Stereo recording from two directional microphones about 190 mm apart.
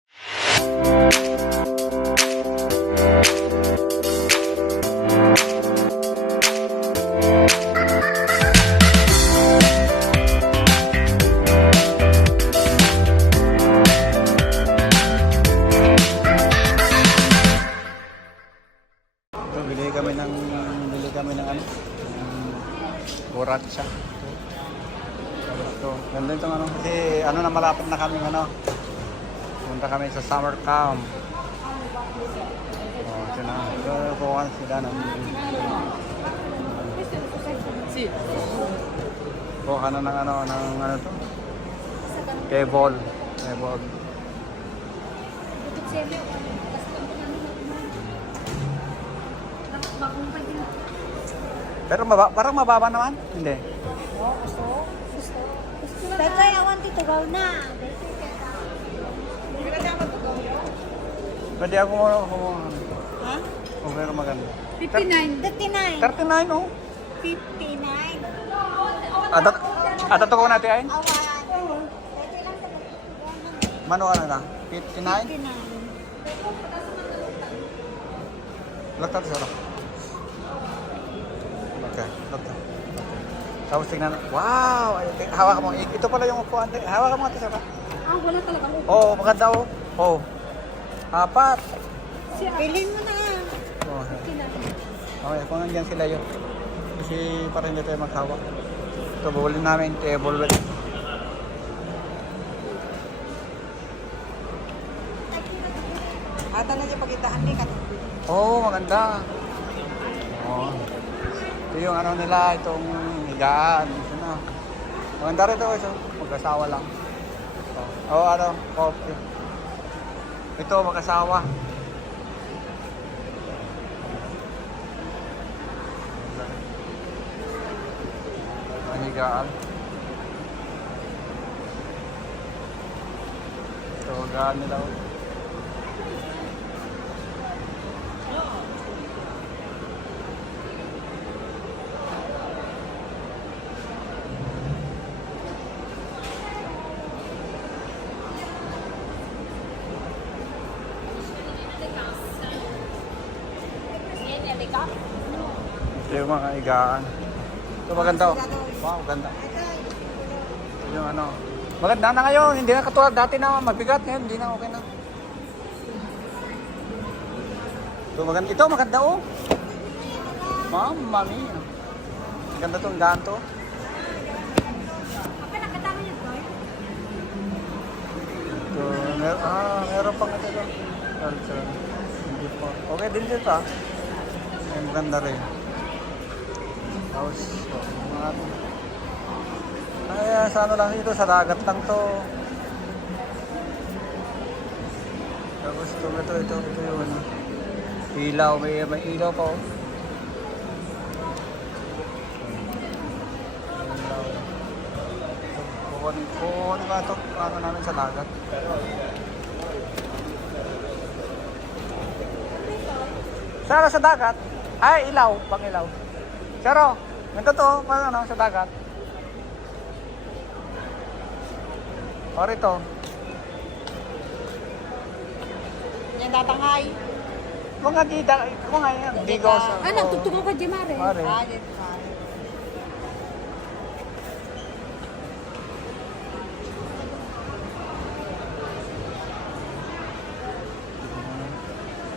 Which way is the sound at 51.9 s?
10° right (ahead or behind).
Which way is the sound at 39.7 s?
20° right (ahead or behind).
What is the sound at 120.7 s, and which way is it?
Speech, 15° right (ahead or behind).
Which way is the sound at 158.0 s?
25° right (ahead or behind).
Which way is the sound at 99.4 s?
10° right (ahead or behind).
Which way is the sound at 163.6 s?
15° right (ahead or behind).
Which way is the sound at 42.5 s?
5° right (ahead or behind).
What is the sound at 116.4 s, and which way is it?
Speech, 10° right (ahead or behind).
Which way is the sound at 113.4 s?
15° right (ahead or behind).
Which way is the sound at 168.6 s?
20° right (ahead or behind).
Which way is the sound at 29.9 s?
10° right (ahead or behind).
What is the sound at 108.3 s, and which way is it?
Speech, 15° right (ahead or behind).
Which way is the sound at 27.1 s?
Centre (ahead or behind).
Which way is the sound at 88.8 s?
10° right (ahead or behind).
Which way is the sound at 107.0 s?
35° right (ahead or behind).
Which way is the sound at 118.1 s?
15° right (ahead or behind).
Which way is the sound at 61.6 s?
5° right (ahead or behind).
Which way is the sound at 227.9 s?
Centre (ahead or behind).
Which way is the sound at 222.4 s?
10° right (ahead or behind).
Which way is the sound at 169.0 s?
40° right (ahead or behind).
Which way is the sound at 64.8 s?
50° right (ahead or behind).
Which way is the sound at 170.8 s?
25° right (ahead or behind).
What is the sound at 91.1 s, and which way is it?
Speech, 15° right (ahead or behind).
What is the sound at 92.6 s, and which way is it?
Speech, 55° right (ahead or behind).